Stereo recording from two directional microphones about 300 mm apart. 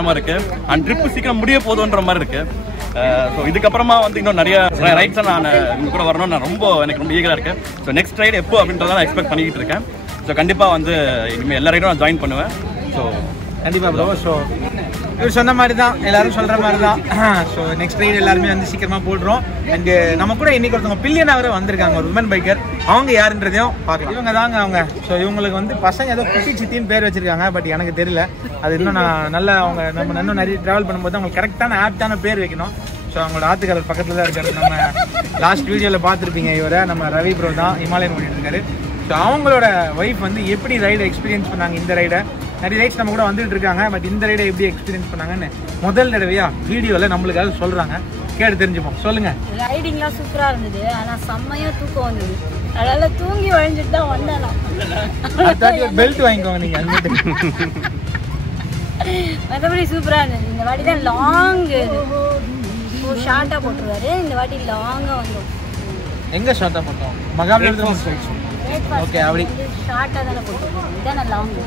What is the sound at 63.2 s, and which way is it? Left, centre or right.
Speech, centre.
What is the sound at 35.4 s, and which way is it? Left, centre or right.
Speech, centre.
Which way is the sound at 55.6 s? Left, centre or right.
Centre.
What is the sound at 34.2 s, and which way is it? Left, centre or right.
Speech, centre.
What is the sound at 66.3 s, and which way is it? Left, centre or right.
Speech, centre.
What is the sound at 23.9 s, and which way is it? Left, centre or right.
Speech, centre.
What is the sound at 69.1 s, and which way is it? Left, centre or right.
Speech, centre.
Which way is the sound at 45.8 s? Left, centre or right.
Centre.